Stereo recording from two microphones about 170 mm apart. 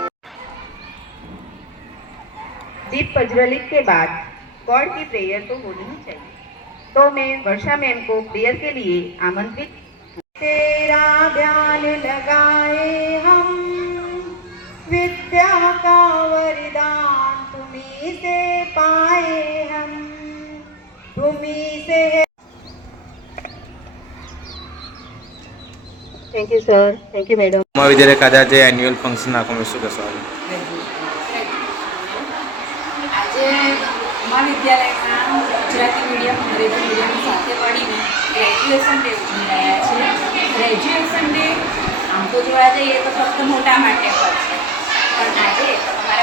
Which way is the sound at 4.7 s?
85° left.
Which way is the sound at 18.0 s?
45° left (ahead or behind).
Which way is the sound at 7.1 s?
75° left (ahead or behind).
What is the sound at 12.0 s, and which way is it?
Female singing, 50° left (ahead or behind).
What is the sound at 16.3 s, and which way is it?
Music, 45° left (ahead or behind).